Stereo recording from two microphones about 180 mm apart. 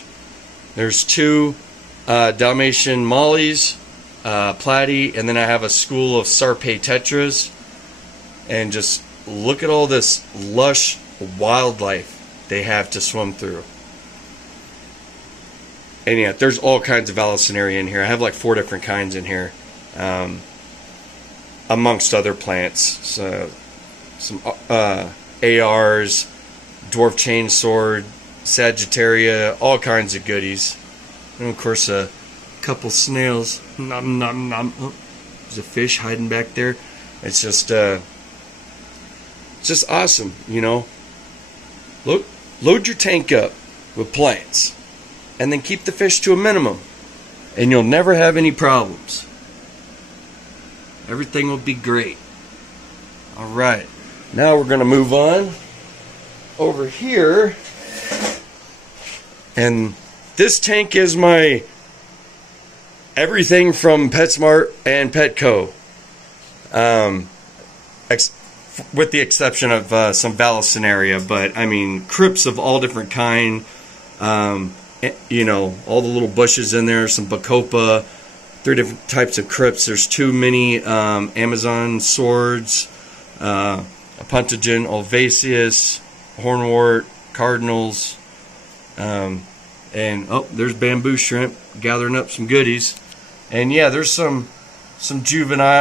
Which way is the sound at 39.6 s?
5° left (ahead or behind).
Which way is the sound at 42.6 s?
5° left (ahead or behind).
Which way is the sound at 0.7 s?
5° left (ahead or behind).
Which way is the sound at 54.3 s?
45° left (ahead or behind).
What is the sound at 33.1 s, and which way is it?
Speech, 5° right (ahead or behind).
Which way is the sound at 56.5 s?
10° right (ahead or behind).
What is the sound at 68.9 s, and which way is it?
Speech, 5° left (ahead or behind).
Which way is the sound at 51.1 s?
Centre (ahead or behind).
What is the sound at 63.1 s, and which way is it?
Speech, centre (ahead or behind).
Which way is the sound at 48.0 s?
10° left (ahead or behind).